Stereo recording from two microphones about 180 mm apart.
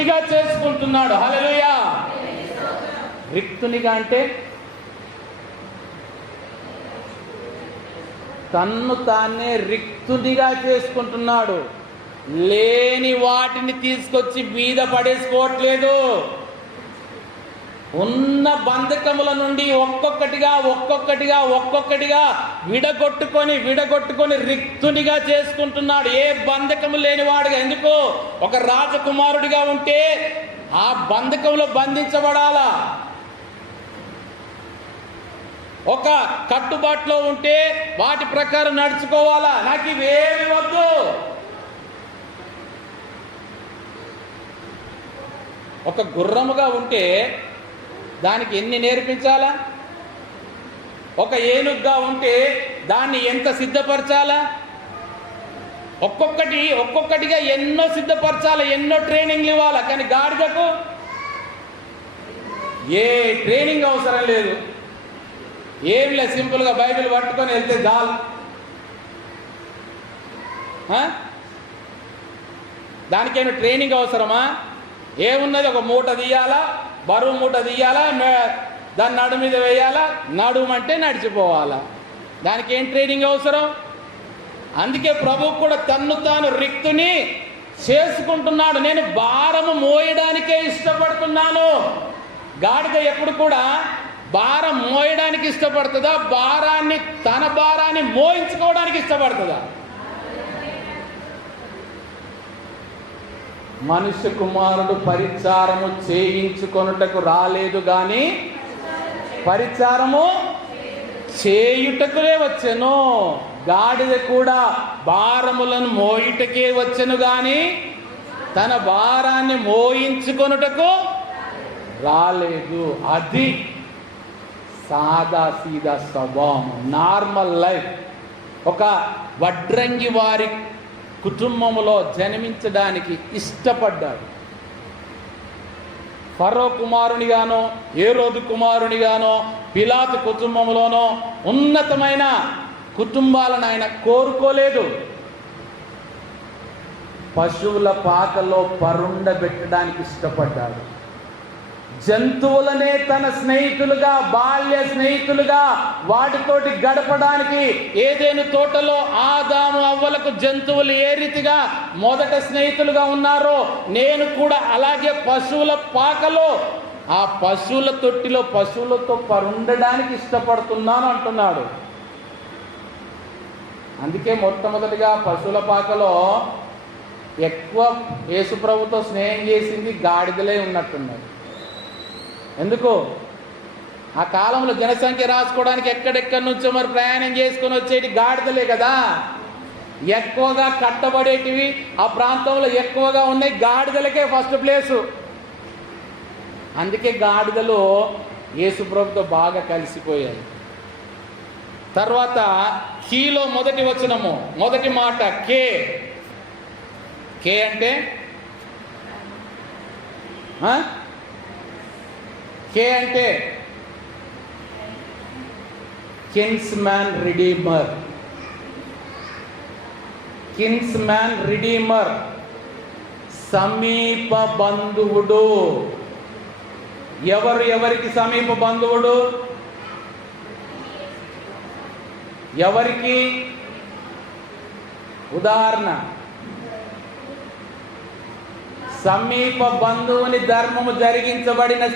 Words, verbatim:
చేసుకుంటున్నాడు. హల్లెలూయా. రిక్తునిగా అంటే తన్ను తానే రిక్తునిగా చేసుకుంటున్నాడు. లేని వాటిని తీసుకొచ్చి మీద పడేసుకోవట్లేదు. ఉన్న బంధకముల నుండి ఒక్కొక్కటిగా ఒక్కొక్కటిగా ఒక్కొక్కటిగా విడగొట్టుకొని విడగొట్టుకొని రిక్తునిగా చేసుకుంటున్నాడు. ఏ బంధకము లేనివాడుగా. ఎందుకు? ఒక రాజకుమారుడిగా ఉంటే ఆ బంధకంలో బంధించబడాలా. ఒక కట్టుబాటులో ఉంటే వాటి ప్రకారం నడుచుకోవాలా. నాకు ఇవేమి వద్దు. ఒక గుర్రముగా ఉంటే దానికి ఎన్ని నేర్పించాలా? ఒక ఏనుగుగా ఉంటే దాన్ని ఎంత సిద్ధపరచాలా? ఒక్కొక్కటి ఒక్కొక్కటిగా ఎన్నో సిద్ధపరచాలా, ఎన్నో ట్రైనింగ్లు ఇవ్వాలా. కానీ గాడిదకు ఏ ట్రైనింగ్ అవసరం లేదు. ఏం లేదు, సింపుల్గా బైబిల్ పట్టుకొని వెళ్తే చాలు. దానికేమో ట్రైనింగ్ అవసరమా? ఏమున్నది? ఒక మూట తీయాలా, బరువు మూట తీయాలా, దాన్ని నడు మీద వేయాలా, నడుమంటే నడిచిపోవాలా. దానికి ఏం ట్రైనింగ్ అవసరం? అందుకే ప్రభువు కూడా తన్ను తాను రిక్తుని చేసుకుంటున్నాడు. నేను భారము మోయడానికే ఇష్టపడుతున్నాను. గాడిద ఎప్పుడు కూడా భారం మోయడానికి ఇష్టపడుతుందా? భారాన్ని తన భారాన్ని మోయించుకోవడానికి ఇష్టపడుతుందా? మనుష్య కుమారుడు పరిచారము చేయించుకొనుటకు రాలేదు గాని పరిచారము చేయుటకులే వచ్చెను. గాడిద కూడా భారములను మోయుటకే వచ్చెను గాని తన భారాన్ని మోయించుకొనుటకు రాలేదు. అది సాదా సీదా స్వభావం, నార్మల్ లైఫ్. ఒక వడ్రంగి వారి కుటుంబంలో జన్మించడానికి ఇష్టపడ్డాడు. ఫరో కుమారునిగానో, ఏరోదు కుమారునిగానో, పిలాతు కుటుంబంలోనో ఉన్నతమైన కుటుంబాలను ఆయన కోరుకోలేదు. పశువుల పాకలో పరుండబెట్టడానికి ఇష్టపడ్డాడు. జంతువులనే తన స్నేహితులుగా, బాల్య స్నేహితులుగా వాటితోటి గడపడానికి ఏదైనా తోటలో ఆదాము అవ్వలకు జంతువులు ఏ రీతిగా మొదట స్నేహితులుగా ఉన్నారో నేను కూడా అలాగే పశువుల పాకలో, ఆ పశువుల తొట్టిలో పశువులతో పరుండడానికి ఇష్టపడుతున్నాను అంటున్నాడు. అందుకే మొట్టమొదటిగా పశువుల పాకలో ఎక్కువ యేసుప్రభుతో స్నేహం చేసింది గాడిదలే ఉన్నట్టున్నాడు. ఎందుకు? ఆ కాలంలో జనసంఖ్య రాసుకోవడానికి ఎక్కడెక్కడి నుంచో మరి ప్రయాణం చేసుకొని వచ్చేటి గాడిదలే కదా. ఎక్కువగా కట్టబడేటివి ఆ ప్రాంతంలో ఎక్కువగా ఉన్నాయి గాడిదలకే ఫస్ట్ ప్లేసు. అందుకే గాడిదలు యేసుప్రభుతో బాగా కలిసిపోయాయి. తర్వాత కీలో మొదటి వచనము, మొదటి మాట కే. కే అంటే కే అంటే కిన్స్మ్యాన్ రిడీమర్. కిన్స్మ్యాన్ రిడీమర్, సమీప బంధువుడు. ఎవరు ఎవరికి సమీప బంధువుడు? ఎవరికి? ఉదాహరణ, సమీప బంధువుని ధర్మము జరిగించబడిన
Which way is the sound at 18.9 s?
30° right (ahead or behind).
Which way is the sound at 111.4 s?
30° right (ahead or behind).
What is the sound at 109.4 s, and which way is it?
Speech, 20° right (ahead or behind).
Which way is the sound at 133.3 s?
25° right (ahead or behind).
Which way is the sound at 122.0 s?
30° right (ahead or behind).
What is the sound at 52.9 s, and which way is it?
A man's voice, 35° right (ahead or behind).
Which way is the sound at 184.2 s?
25° right (ahead or behind).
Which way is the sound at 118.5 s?
30° right (ahead or behind).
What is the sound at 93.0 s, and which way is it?
A man's voice, 35° right (ahead or behind).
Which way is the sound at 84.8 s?
35° right (ahead or behind).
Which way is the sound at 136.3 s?
30° right (ahead or behind).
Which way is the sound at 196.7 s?
25° right (ahead or behind).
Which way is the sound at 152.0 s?
20° right (ahead or behind).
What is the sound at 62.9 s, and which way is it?
Speech, 30° right (ahead or behind).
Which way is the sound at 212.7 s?
20° right (ahead or behind).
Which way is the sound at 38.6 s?
25° right (ahead or behind).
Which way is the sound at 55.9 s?
30° right (ahead or behind).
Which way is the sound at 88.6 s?
30° right (ahead or behind).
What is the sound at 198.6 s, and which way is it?
A man's voice, 30° right (ahead or behind).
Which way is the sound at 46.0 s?
30° right (ahead or behind).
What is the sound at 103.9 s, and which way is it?
Speech, 25° right (ahead or behind).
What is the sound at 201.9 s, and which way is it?
A man's voice, 25° right (ahead or behind).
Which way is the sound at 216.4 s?
20° right (ahead or behind).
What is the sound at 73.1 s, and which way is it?
A man's voice, 35° right (ahead or behind).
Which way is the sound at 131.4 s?
25° right (ahead or behind).